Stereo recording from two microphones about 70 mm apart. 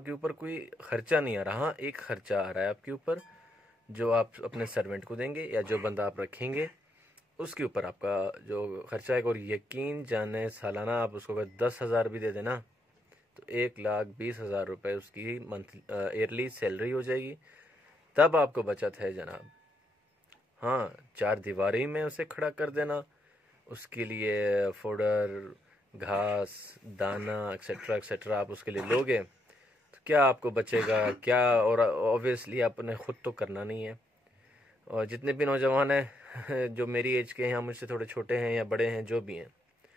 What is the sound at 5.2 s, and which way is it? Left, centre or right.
Speech, right.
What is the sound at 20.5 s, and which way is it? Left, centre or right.
Speech, right.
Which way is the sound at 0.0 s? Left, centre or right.
Centre.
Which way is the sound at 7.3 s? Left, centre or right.
Centre.